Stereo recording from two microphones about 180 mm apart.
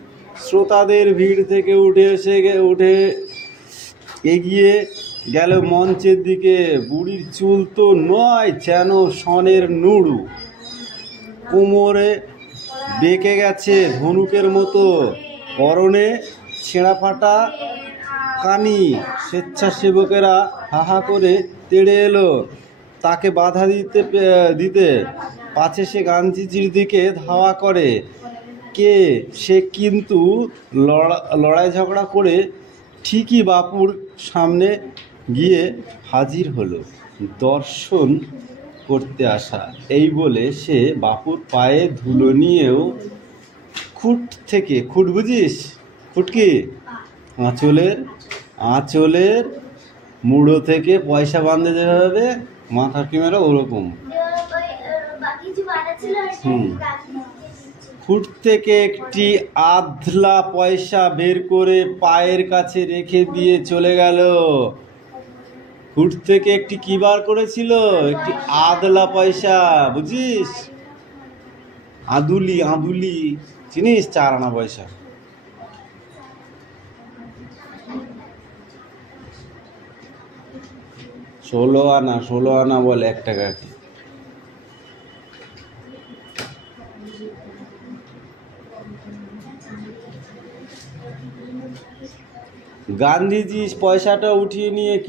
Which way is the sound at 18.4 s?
60° right (ahead or behind).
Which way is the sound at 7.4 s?
50° right (ahead or behind).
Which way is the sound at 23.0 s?
50° right (ahead or behind).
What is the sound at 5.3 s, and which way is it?
Speech, 55° right (ahead or behind).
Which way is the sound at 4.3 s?
55° right (ahead or behind).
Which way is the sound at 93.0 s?
40° right (ahead or behind).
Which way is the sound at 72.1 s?
45° right (ahead or behind).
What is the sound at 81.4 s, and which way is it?
A man's voice, 45° right (ahead or behind).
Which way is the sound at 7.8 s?
55° right (ahead or behind).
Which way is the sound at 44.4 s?
50° right (ahead or behind).